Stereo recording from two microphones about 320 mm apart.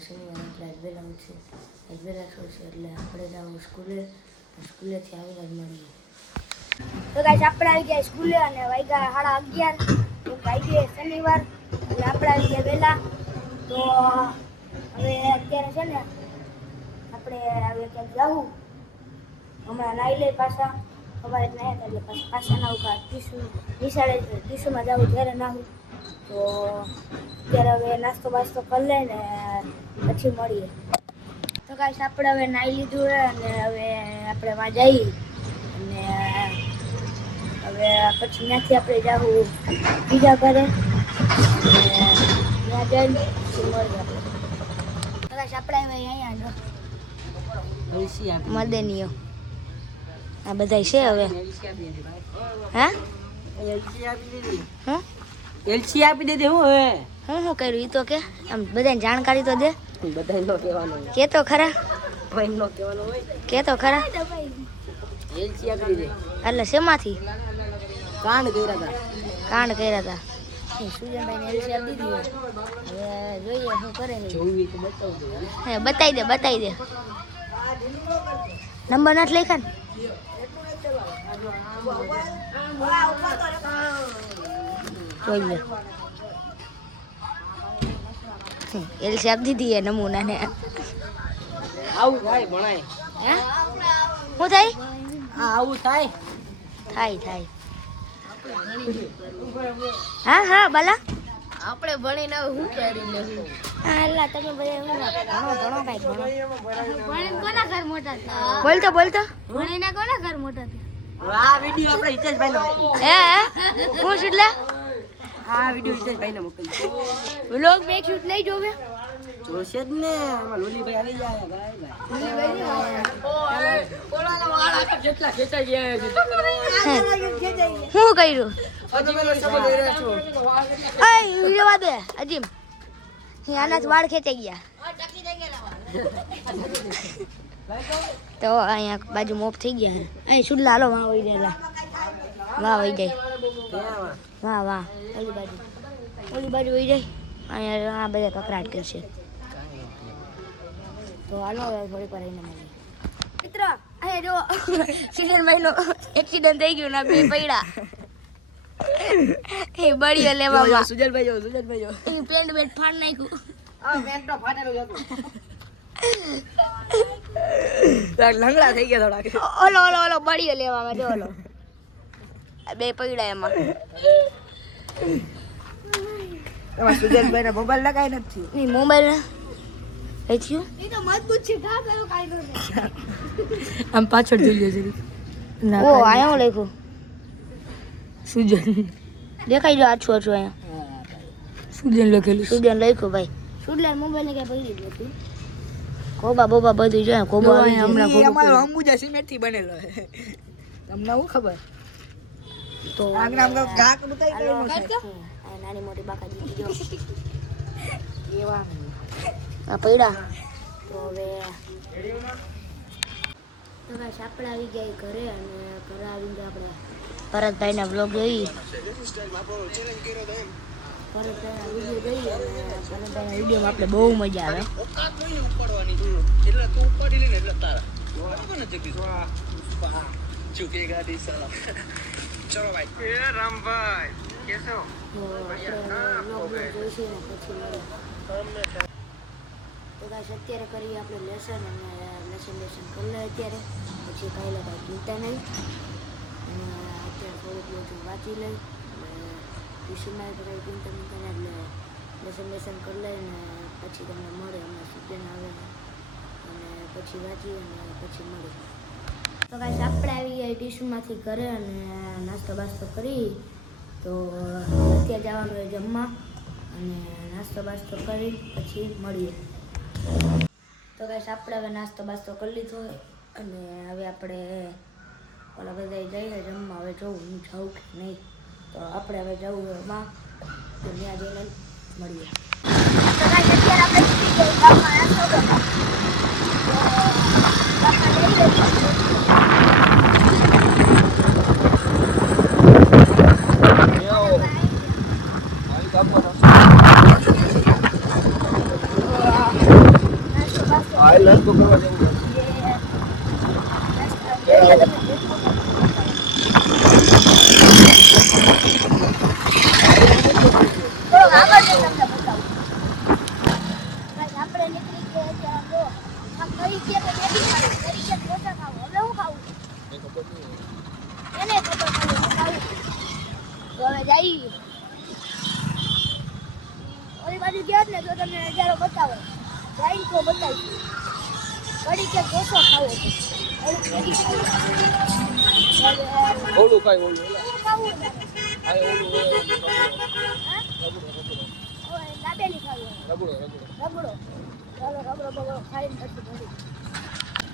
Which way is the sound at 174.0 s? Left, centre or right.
Centre.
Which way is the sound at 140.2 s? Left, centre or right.
Centre.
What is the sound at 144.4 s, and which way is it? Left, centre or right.
A woman's voice, centre.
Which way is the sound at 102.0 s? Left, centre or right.
Centre.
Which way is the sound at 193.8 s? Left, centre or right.
Left.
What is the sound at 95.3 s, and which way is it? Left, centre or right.
Speech, centre.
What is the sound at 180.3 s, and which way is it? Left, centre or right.
A man's voice, centre.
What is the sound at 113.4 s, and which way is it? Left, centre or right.
Speech, left.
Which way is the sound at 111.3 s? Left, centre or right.
Centre.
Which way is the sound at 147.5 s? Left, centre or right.
Centre.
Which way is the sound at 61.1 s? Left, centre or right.
Centre.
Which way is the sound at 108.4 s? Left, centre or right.
Centre.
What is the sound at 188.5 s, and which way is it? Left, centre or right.
Speech, centre.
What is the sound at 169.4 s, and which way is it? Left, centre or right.
A man's voice, centre.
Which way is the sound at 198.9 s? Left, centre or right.
Left.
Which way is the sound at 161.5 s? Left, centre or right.
Centre.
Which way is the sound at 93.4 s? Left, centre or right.
Left.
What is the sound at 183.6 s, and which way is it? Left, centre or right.
A man's voice, centre.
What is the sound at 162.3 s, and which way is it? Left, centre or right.
Speech, centre.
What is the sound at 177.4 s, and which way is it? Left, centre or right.
A man's voice, centre.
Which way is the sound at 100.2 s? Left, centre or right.
Centre.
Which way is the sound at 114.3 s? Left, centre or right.
Centre.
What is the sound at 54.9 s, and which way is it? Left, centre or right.
A woman's voice, centre.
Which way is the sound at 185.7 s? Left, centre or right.
Centre.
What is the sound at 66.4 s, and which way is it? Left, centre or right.
Speech, centre.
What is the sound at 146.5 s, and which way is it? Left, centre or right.
Speech, right.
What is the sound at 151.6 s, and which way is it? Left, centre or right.
A woman's voice, centre.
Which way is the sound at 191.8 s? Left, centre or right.
Centre.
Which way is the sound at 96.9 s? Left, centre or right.
Centre.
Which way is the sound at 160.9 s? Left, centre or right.
Left.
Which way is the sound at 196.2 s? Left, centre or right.
Centre.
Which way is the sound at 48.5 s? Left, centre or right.
Centre.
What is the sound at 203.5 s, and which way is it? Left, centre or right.
Speech, right.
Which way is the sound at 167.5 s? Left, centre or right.
Left.